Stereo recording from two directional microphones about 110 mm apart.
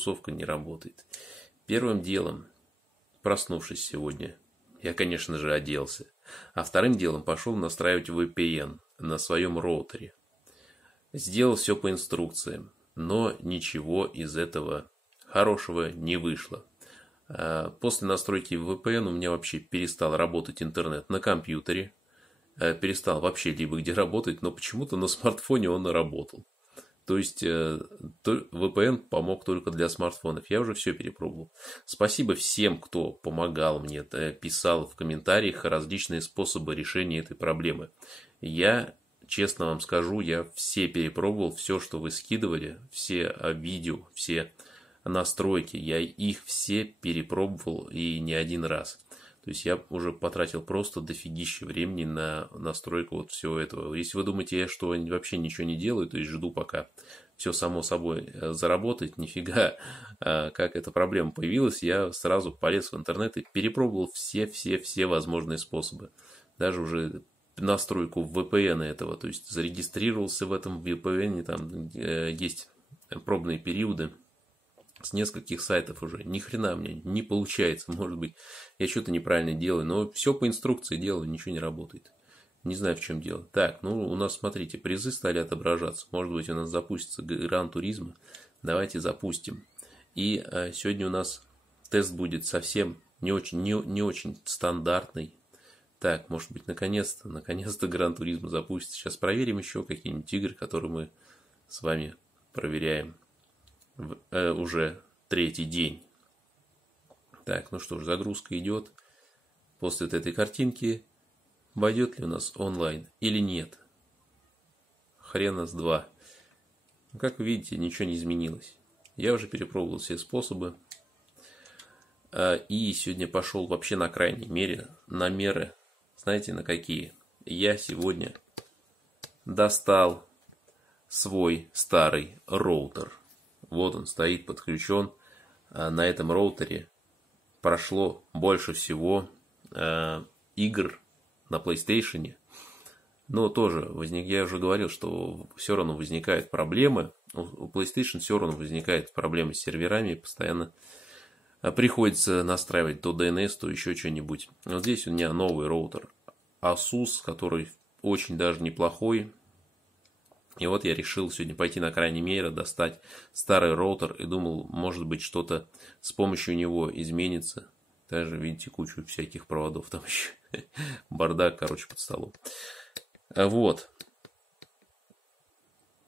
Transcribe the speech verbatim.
Совка не работает. Первым делом, проснувшись сегодня, я, конечно же, оделся. А вторым делом пошел настраивать ви пи эн на своем роутере. Сделал все по инструкциям, но ничего из этого хорошего не вышло. После настройки ви пи эн у меня вообще перестал работать интернет на компьютере. Перестал вообще либо где работать, но почему-то на смартфоне он работал. То есть ви пи эн помог только для смартфонов. Я уже все перепробовал. Спасибо всем, кто помогал мне, писал в комментариях различные способы решения этой проблемы. Я, честно вам скажу, я все перепробовал, все, что вы скидывали, все видео, все настройки, я их все перепробовал и не один раз. То есть я уже потратил просто дофигища времени на настройку вот всего этого. Если вы думаете, что вообще ничего не делаю, то есть жду, пока все само собой заработает, нифига, как эта проблема появилась, я сразу полез в интернет и перепробовал все-все-все возможные способы. Даже уже настройку ви пи эн этого, то есть зарегистрировался в этом ви пи эн, там есть пробные периоды. С нескольких сайтов уже. Ни хрена мне не получается. Может быть, я что-то неправильно делаю. Но все по инструкции делаю, ничего не работает. Не знаю, в чем дело. Так, ну у нас, смотрите, призы стали отображаться. Может быть, у нас запустится Гран Туризмо. Давайте запустим. И а, сегодня у нас тест будет совсем не очень, не, не очень стандартный. Так, может быть, наконец-то, наконец-то Гран Туризмо запустится. Сейчас проверим еще какие-нибудь игры, которые мы с вами проверяем. Уже третий день. Так, ну что ж, загрузка идет. После вот этой картинки войдет ли у нас онлайн или нет? Хрена с два. Как вы видите, ничего не изменилось. Я уже перепробовал все способы. И сегодня пошел вообще на крайней мере на меры. Знаете, на какие? Я сегодня достал свой старый роутер. Вот он стоит, подключен. На этом роутере прошло больше всего э, игр на PlayStation. Но тоже, возник, я уже говорил, что все равно возникают проблемы. У, у PlayStation все равно возникают проблемы с серверами. Постоянно приходится настраивать то ди эн эс, то еще что-нибудь. Вот здесь у меня новый роутер Asus, который очень даже неплохой. И вот я решил сегодня пойти на крайней мере, достать старый роутер и думал, может быть, что-то с помощью него изменится. Даже, видите, кучу всяких проводов. Там еще бардак, короче, под столом. Вот.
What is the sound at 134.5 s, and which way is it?
Speech, 25° right (ahead or behind).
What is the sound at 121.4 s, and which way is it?
Music, 10° right (ahead or behind).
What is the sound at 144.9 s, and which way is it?
Speech, 5° right (ahead or behind).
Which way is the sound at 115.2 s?
5° right (ahead or behind).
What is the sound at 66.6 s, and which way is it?
Speech, 10° right (ahead or behind).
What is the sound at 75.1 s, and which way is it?
Speech, 10° right (ahead or behind).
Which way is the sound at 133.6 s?
40° right (ahead or behind).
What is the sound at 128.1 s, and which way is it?
Speech, 25° right (ahead or behind).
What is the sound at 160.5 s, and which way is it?
Speech, 5° right (ahead or behind).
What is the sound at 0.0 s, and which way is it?
Speech, 5° right (ahead or behind).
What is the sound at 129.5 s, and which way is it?
Speech, 15° right (ahead or behind).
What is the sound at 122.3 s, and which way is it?
Speech, 10° right (ahead or behind).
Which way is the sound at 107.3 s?
10° right (ahead or behind).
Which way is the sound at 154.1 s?
5° right (ahead or behind).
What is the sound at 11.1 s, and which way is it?
Speech, 5° right (ahead or behind).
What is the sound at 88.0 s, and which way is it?
Speech, 5° right (ahead or behind).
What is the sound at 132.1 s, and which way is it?
Speech, 15° right (ahead or behind).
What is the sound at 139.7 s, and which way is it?
Speech, centre (ahead or behind).